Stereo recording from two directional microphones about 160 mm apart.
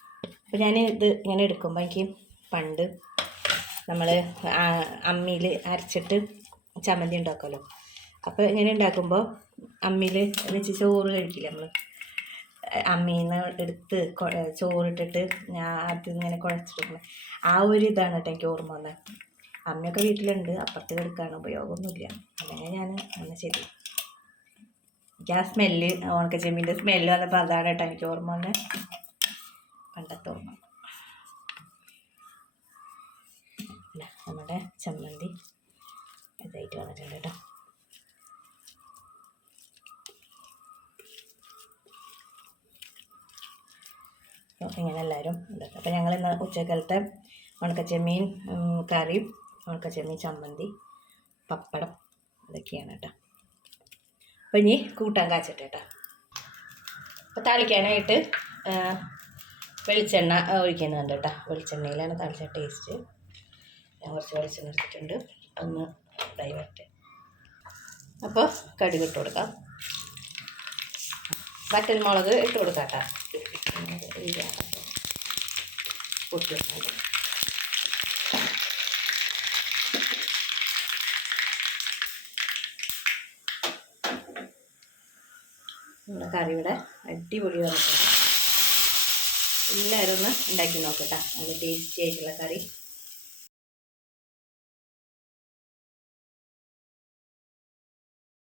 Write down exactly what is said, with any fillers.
അപ്പോൾ ഞാൻ ഇത് ഇങ്ങനെ എടുക്കുമ്പോൾ എനിക്ക് പണ്ട് നമ്മൾ അമ്മിയിൽ അരച്ചിട്ട് ചമ്മന്തി ഉണ്ടാക്കുമല്ലോ, അപ്പോൾ ഇങ്ങനെ ഉണ്ടാക്കുമ്പോൾ അമ്മിയിൽ വെച്ച് ചോറ് കഴിക്കില്ല നമ്മൾ, അമ്മിയിൽ നിന്ന് എടുത്ത് ചോറിട്ടിട്ട് ഞാൻ അത് ഇങ്ങനെ കുഴച്ചിട്ടുണ്ട്. ആ ഒരു ഇതാണ് കേട്ടോ എനിക്ക് ഓർമ്മ വന്നത്. അമ്മയൊക്കെ വീട്ടിലുണ്ട്, അപ്പുറത്ത് കിടക്കാണ്, ഉപയോഗമൊന്നുമില്ല. അല്ലെങ്കിൽ ഞാൻ അങ്ങനെ ചെയ്തു. എനിക്ക് ആ സ്മെല്ല്, ഉണക്ക ചെമ്മീൻ്റെ സ്മെല്ല് വന്നപ്പോൾ അതാണ് കേട്ടോ എനിക്ക് ഓർമ്മ വന്നത്, പണ്ടത്തെ ഓർമ്മ. നമ്മുടെ ചമ്മന്തി ഇതായിട്ട് വന്നിട്ടുണ്ട് കേട്ടോ. അപ്പോൾ ഇങ്ങനെ എല്ലാവരും ഉണ്ടാക്കും. അപ്പോൾ ഞങ്ങൾ ഇന്ന് ഉച്ചക്കാലത്തെ ഉണക്കച്ചെമ്മീൻ കറിയും ഉണക്കച്ചെമ്മീൻ ചമ്മന്തി പപ്പടം ഇതൊക്കെയാണ് കേട്ടോ. അപ്പോൾ ഇനി കൂട്ടാൻ കാച്ചിട്ട് കേട്ടോ. അപ്പോൾ താളിക്കാനായിട്ട് വെളിച്ചെണ്ണ ഒഴിക്കുന്നുണ്ട് കേട്ടോ. വെളിച്ചെണ്ണയിലാണ് താളിച്ച ടേസ്റ്റ്. ഞാൻ കുറച്ച് വെളിച്ചെണ്ണ എടുത്തിട്ടുണ്ട്, ഒന്ന് ഇതായി വരട്ടെ. അപ്പോൾ കടുക് ഇട്ട് കൊടുക്കാം, വറ്റൽ മുളക് ഇട്ട് കൊടുക്കാം കേട്ടോ. പൊട്ടി കറി ഇവിടെ അടിപൊളി വന്നിട്ടുണ്ട്. എല്ലാവരും ഒന്ന് ഉണ്ടാക്കി നോക്കട്ടെ, നല്ല ടേസ്റ്റി ആയിട്ടുള്ള കറി.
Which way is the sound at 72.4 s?
10° right (ahead or behind).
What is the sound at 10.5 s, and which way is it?
Speech, 35° right (ahead or behind).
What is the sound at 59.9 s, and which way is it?
Speech, 60° right (ahead or behind).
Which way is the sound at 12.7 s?
40° right (ahead or behind).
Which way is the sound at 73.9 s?
10° right (ahead or behind).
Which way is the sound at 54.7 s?
50° right (ahead or behind).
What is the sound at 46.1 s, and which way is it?
Speech, 45° right (ahead or behind).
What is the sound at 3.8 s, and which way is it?
Speech, 50° right (ahead or behind).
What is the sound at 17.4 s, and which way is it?
Speech, 40° right (ahead or behind).